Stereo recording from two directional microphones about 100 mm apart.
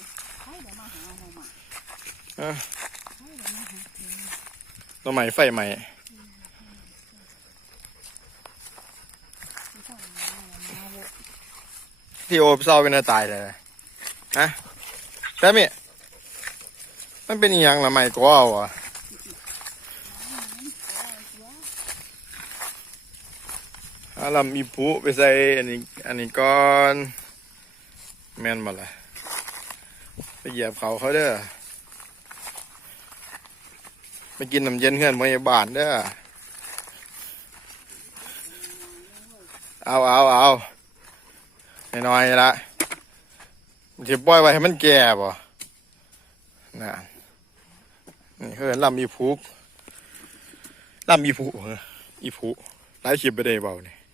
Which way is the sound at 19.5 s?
15° left (ahead or behind).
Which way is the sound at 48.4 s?
Centre (ahead or behind).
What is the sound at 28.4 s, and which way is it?
Speech, 5° left (ahead or behind).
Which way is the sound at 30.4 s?
25° left (ahead or behind).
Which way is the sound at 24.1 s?
20° left (ahead or behind).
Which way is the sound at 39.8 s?
15° left (ahead or behind).